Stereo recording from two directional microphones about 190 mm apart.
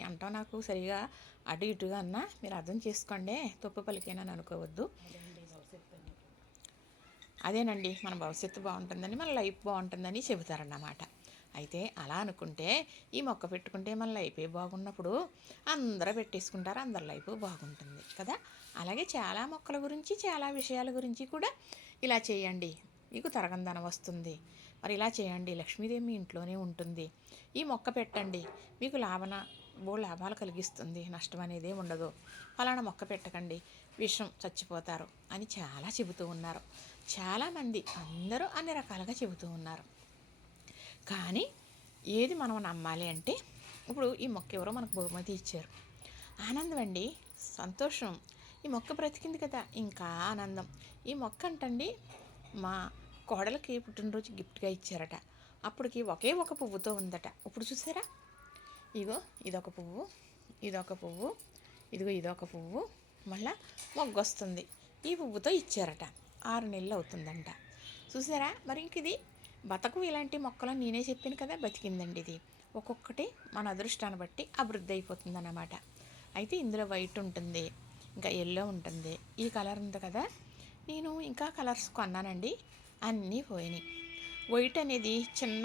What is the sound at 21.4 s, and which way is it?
A woman's voice, 10° left (ahead or behind).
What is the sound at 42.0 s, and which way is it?
A woman's voice, 10° left (ahead or behind).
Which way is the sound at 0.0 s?
10° left (ahead or behind).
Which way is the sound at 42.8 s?
15° left (ahead or behind).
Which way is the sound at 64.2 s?
5° left (ahead or behind).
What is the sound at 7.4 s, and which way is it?
A woman's voice, 10° left (ahead or behind).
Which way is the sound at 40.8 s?
10° left (ahead or behind).